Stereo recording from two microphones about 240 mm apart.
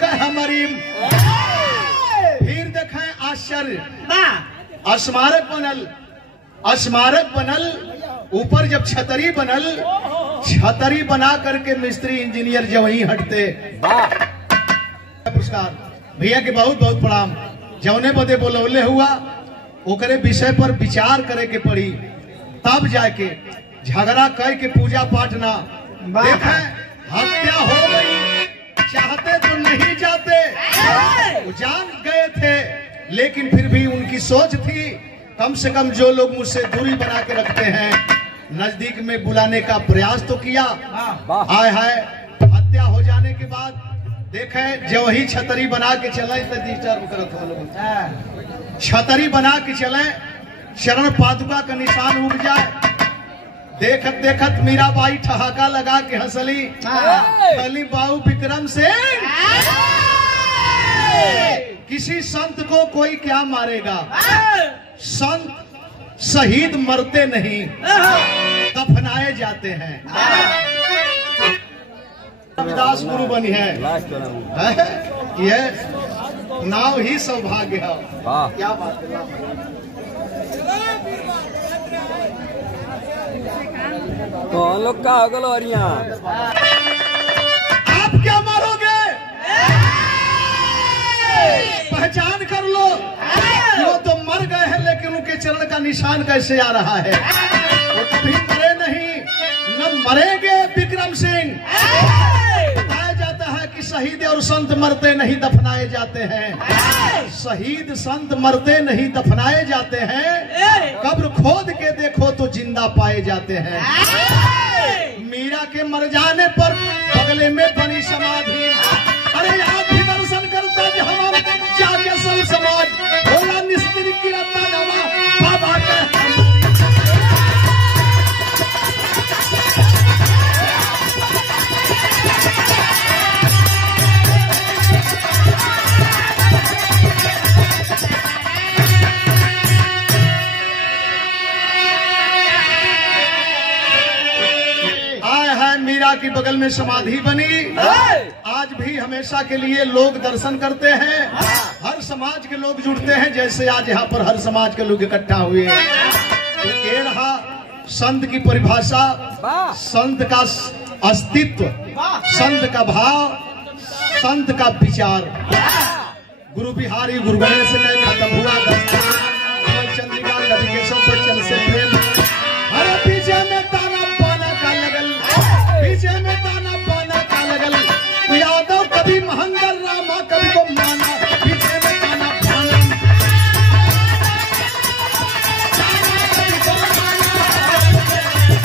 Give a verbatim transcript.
हमारी फिर देखें आश्चर्य स्मारक बनल स्मारक बनल ऊपर जब छतरी बनल छतरी बना करके मिस्त्री इंजीनियर जब वहीं हटते पुरस्कार भैया के बहुत बहुत प्रणाम जौने बदे बोलौले हुआ ओकरे विषय पर विचार करे के पड़ी तब जाके झगड़ा कह के पूजा पाठ ना देखे हत्या हो गई चाहते तो नहीं जाते जान गए थे लेकिन फिर भी उनकी सोच थी कम से कम जो लोग मुझसे दूरी बना के रखते हैं नजदीक में बुलाने का प्रयास तो किया आए हाय हत्या हो जाने के बाद देखे जो वही छतरी बना के चले छतरी बना के चले शरण पादुका का निशान उग जाए देखत देखत मीराबाई ठहाका लगा के हंसली अली बाबू विक्रम सिंह किसी संत को कोई क्या मारेगा संत शहीद मरते नहीं दफनाए जाते हैं रविदास गुरु बनी है यह नाव ही सौभाग्य है क्या बात है तो लोग का अगलो अरिया आप क्या मारोगे पहचान कर लो वो तो मर गए हैं लेकिन उनके चरण का निशान कैसे आ रहा है वो कभी मरे नहीं न मरेंगे विक्रम सिंह बताया जाता है कि शहीद और संत मरते नहीं दफनाए जाते हैं शहीद संत मरते नहीं दफनाए जाते हैं कब्र खोद के देखो तो जिंदा पाए जाते हैं मीरा के मर जाने पर बगले में बनी समाधि अरे आप भी दर्शन करता कि हमारे जाके सब समाज भोला निस्त्री की रत्ता नवा बाबा का की बगल में समाधि बनी आज भी हमेशा के लिए लोग दर्शन करते हैं हर समाज के लोग जुड़ते हैं जैसे आज यहाँ पर हर समाज के लोग इकट्ठा हुए तो ये रहा संत की परिभाषा संत का अस्तित्व संत का भाव संत का विचार गुरु बिहारी गुरु गणेश ने खत्म हुआ चंद्रिका कवि केशव बच्चन से प्रेम हर पीछे में ताना पाना का लगल पीछे में ताना पाना का लगल यादव कभी महंगर रामा कभी को माना पीछे में ताना पाना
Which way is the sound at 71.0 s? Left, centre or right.
Centre.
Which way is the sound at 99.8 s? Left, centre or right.
Centre.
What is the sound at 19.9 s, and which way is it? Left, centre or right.
A man's voice, centre.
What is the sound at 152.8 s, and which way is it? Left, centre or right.
A man's voice, centre.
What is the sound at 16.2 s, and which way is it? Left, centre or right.
A man's voice, centre.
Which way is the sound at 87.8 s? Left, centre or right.
Centre.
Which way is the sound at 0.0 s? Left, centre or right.
Centre.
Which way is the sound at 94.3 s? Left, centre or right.
Centre.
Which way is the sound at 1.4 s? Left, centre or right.
Centre.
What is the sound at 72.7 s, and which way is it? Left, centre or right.
A man's voice, centre.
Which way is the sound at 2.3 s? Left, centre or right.
Centre.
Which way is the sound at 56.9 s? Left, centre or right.
Centre.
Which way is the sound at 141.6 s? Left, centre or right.
Centre.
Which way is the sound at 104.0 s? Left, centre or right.
Centre.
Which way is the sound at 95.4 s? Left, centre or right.
Centre.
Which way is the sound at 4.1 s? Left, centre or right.
Centre.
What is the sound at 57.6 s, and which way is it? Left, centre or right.
A man's voice, centre.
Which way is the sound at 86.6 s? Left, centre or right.
Centre.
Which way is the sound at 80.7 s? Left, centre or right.
Right.